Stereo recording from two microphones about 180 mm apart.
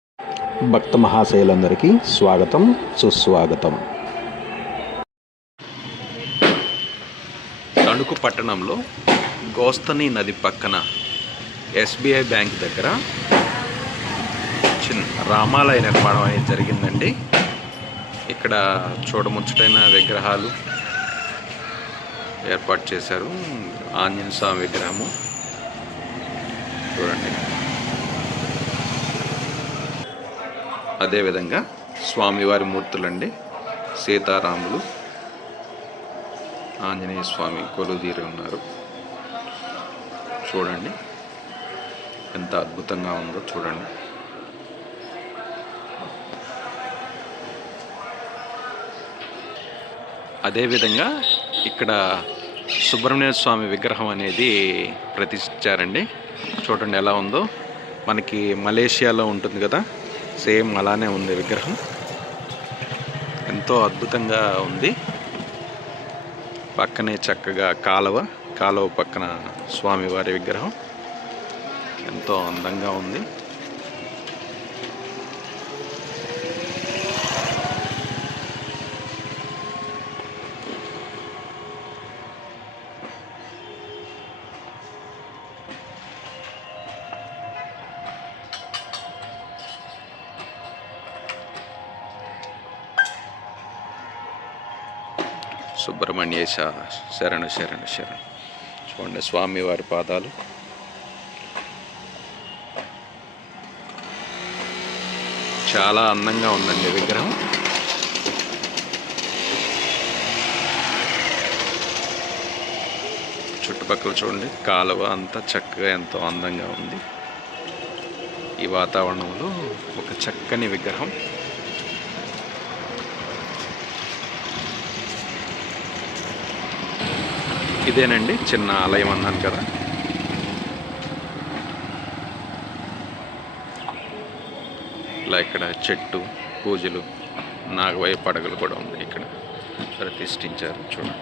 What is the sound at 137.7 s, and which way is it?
Speech, 5° right (ahead or behind).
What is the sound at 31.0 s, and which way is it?
A man's voice, centre (ahead or behind).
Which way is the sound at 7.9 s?
Centre (ahead or behind).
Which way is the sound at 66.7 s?
5° left (ahead or behind).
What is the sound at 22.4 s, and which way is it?
Speech, 5° left (ahead or behind).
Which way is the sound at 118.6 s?
5° right (ahead or behind).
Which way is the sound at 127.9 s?
5° right (ahead or behind).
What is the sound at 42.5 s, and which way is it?
A man's voice, centre (ahead or behind).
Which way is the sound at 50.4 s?
Centre (ahead or behind).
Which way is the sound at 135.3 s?
5° right (ahead or behind).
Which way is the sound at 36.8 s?
Centre (ahead or behind).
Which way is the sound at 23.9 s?
Centre (ahead or behind).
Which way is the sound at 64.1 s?
10° left (ahead or behind).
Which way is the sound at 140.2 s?
5° right (ahead or behind).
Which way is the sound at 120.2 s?
5° left (ahead or behind).